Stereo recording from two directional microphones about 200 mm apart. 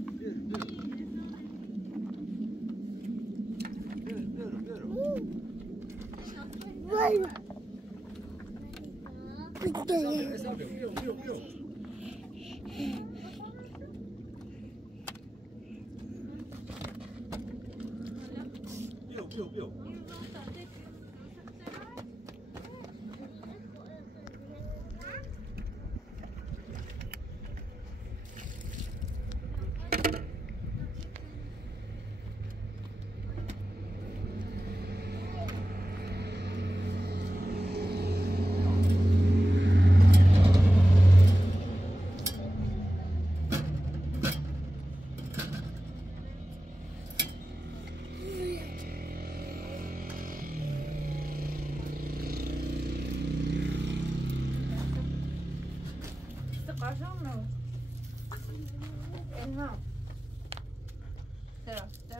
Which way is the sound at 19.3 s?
30° right (ahead or behind).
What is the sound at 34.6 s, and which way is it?
Vehicle, 50° right (ahead or behind).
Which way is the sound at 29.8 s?
50° right (ahead or behind).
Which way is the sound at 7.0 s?
5° right (ahead or behind).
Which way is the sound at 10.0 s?
65° right (ahead or behind).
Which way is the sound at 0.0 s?
10° right (ahead or behind).